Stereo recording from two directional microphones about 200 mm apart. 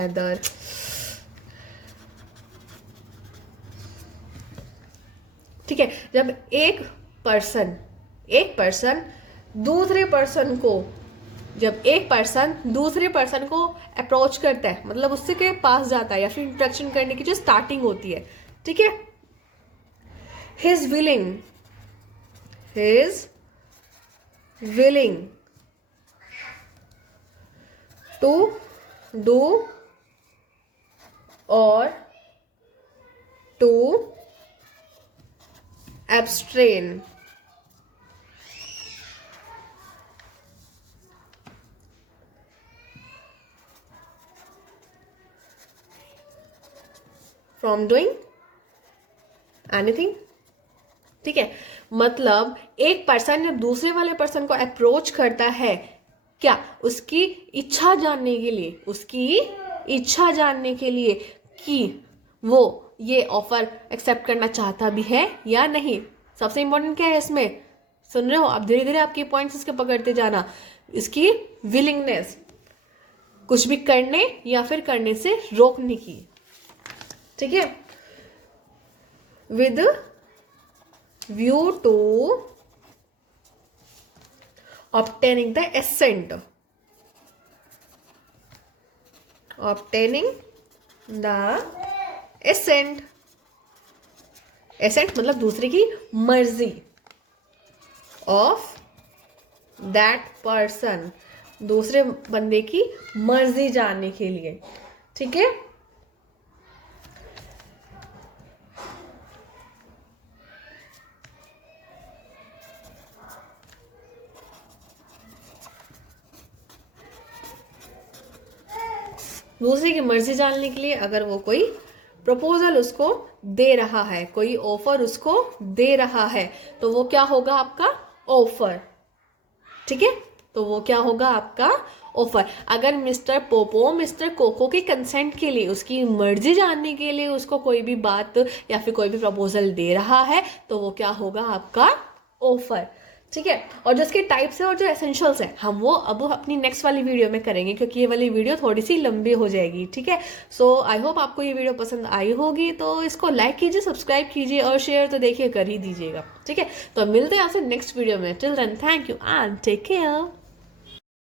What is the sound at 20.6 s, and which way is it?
A woman's voice, 45° right (ahead or behind).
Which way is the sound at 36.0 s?
40° right (ahead or behind).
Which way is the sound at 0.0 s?
45° right (ahead or behind).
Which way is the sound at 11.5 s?
30° right (ahead or behind).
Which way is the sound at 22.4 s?
40° right (ahead or behind).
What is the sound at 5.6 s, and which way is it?
A woman's voice, 35° right (ahead or behind).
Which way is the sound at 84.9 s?
45° right (ahead or behind).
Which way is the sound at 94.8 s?
40° right (ahead or behind).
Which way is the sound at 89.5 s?
45° right (ahead or behind).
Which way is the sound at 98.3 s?
40° right (ahead or behind).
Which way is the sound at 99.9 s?
40° right (ahead or behind).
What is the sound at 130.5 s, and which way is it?
A woman's voice, 30° right (ahead or behind).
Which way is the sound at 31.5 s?
45° right (ahead or behind).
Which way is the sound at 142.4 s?
45° right (ahead or behind).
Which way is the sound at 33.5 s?
40° right (ahead or behind).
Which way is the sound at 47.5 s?
45° right (ahead or behind).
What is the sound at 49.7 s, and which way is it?
A woman's voice, 40° right (ahead or behind).